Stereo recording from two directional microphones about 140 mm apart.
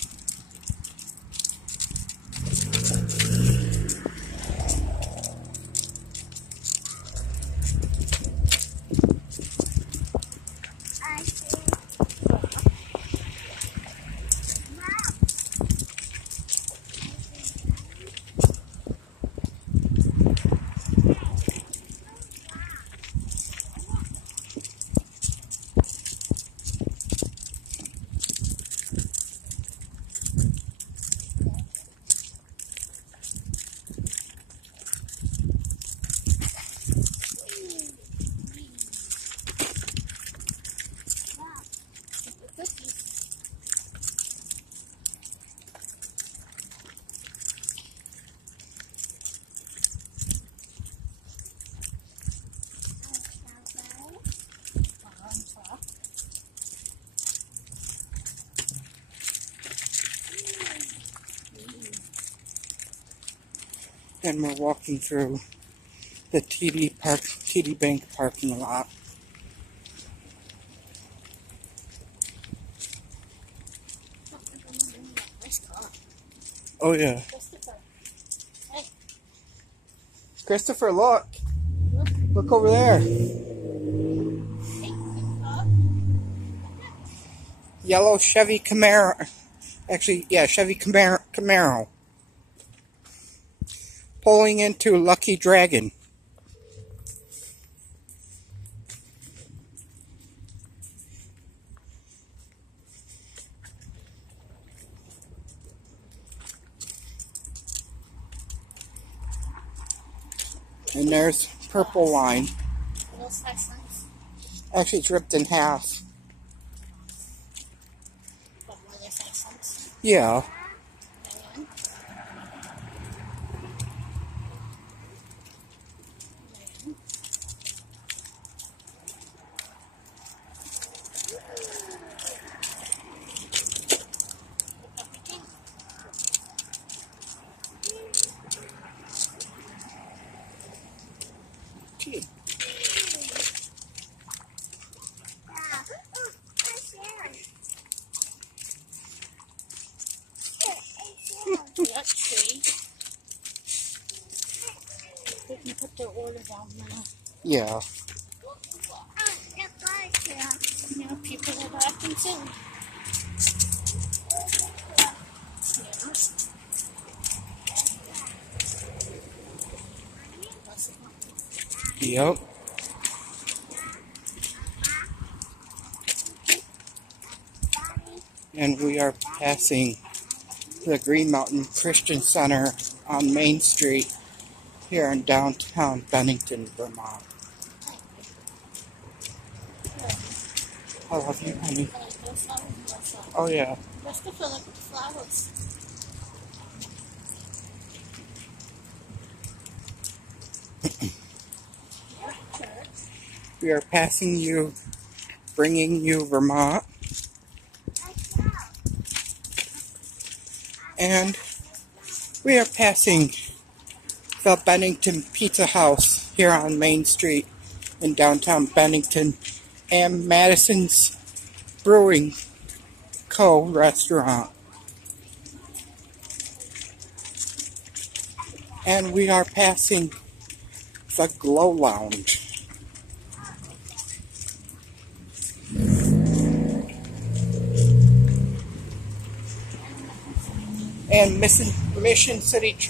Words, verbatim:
And we're walking through the T D Park, T D Bank parking lot. Oh yeah. Christopher. Hey. Christopher, look. Look. Look over there. Hey. Yellow Chevy Camaro. Actually, yeah, Chevy Camaro. Camaro. Pulling into Lucky Dragon. And there's Purple Line. Actually, it's ripped in half. Yeah. That's tree. They can put their orders on now. Yeah. You know, people are acting soon. Yep. And we are passing the Green Mountain Christian Center on Main Street here in downtown Bennington, Vermont. I love you, honey. Oh, yeah. Let's go look at the flowers. We are passing you, bringing you Vermont. And we are passing the Bennington Pizza House here on Main Street in downtown Bennington and Madison's Brewing Co. restaurant. And we are passing the Glow Lounge. And Mission City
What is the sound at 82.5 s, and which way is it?
Speech, 45° right (ahead or behind).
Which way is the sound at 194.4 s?
45° right (ahead or behind).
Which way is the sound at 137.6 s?
25° right (ahead or behind).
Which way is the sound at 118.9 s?
60° right (ahead or behind).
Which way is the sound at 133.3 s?
55° right (ahead or behind).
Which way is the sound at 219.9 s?
35° right (ahead or behind).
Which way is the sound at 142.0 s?
25° right (ahead or behind).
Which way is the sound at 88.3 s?
15° right (ahead or behind).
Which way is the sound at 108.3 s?
40° right (ahead or behind).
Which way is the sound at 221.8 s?
35° right (ahead or behind).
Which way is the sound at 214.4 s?
25° right (ahead or behind).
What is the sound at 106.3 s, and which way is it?
Keys jangling, 35° right (ahead or behind).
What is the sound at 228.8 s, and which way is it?
Speech, 30° right (ahead or behind).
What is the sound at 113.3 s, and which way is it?
A woman's voice, 65° right (ahead or behind).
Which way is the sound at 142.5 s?
35° right (ahead or behind).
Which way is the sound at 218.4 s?
35° right (ahead or behind).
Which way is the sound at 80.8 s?
20° right (ahead or behind).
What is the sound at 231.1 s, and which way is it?
Speech, 35° right (ahead or behind).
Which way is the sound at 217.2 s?
15° right (ahead or behind).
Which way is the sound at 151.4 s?
30° right (ahead or behind).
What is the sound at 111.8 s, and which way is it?
Speech, 50° right (ahead or behind).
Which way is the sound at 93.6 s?
25° right (ahead or behind).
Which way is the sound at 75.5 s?
90° right.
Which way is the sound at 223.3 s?
45° right (ahead or behind).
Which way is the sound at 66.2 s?
20° right (ahead or behind).